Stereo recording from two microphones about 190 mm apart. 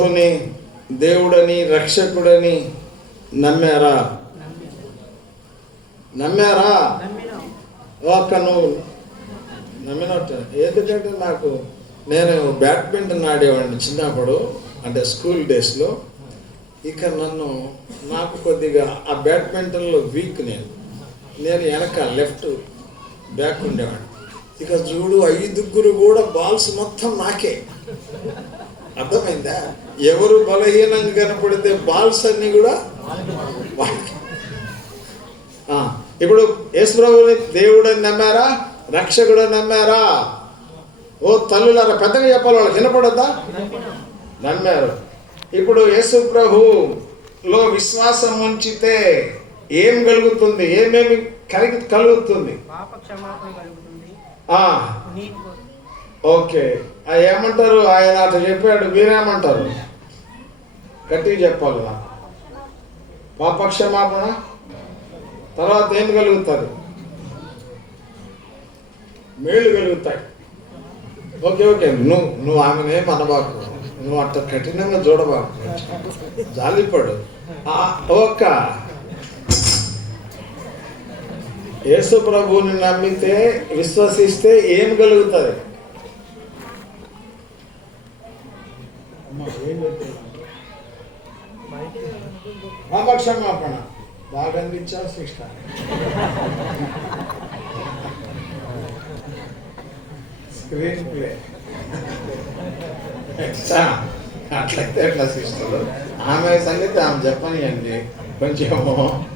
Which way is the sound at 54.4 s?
45° left (ahead or behind).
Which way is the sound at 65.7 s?
40° left (ahead or behind).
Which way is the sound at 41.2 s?
45° left (ahead or behind).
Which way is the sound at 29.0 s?
45° left (ahead or behind).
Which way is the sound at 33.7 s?
45° left (ahead or behind).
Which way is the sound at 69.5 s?
50° left (ahead or behind).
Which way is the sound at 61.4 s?
40° left (ahead or behind).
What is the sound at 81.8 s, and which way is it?
A man's voice, 50° left (ahead or behind).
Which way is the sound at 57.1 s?
45° left (ahead or behind).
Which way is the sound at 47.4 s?
40° left (ahead or behind).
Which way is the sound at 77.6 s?
45° left (ahead or behind).